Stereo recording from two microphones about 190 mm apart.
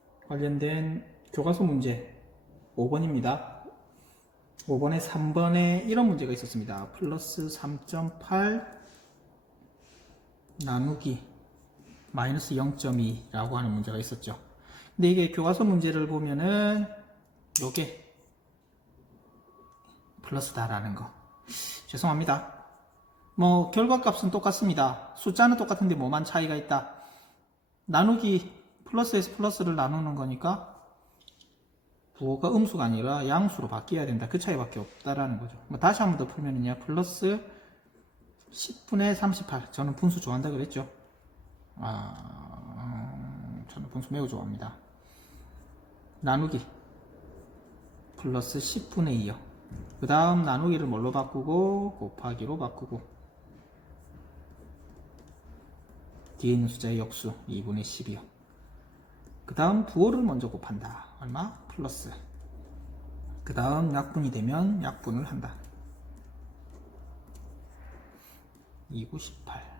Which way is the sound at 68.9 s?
20° right (ahead or behind).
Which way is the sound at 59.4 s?
20° right (ahead or behind).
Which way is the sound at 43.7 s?
25° right (ahead or behind).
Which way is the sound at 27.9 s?
20° right (ahead or behind).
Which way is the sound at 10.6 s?
25° right (ahead or behind).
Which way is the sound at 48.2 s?
25° right (ahead or behind).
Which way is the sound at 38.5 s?
25° right (ahead or behind).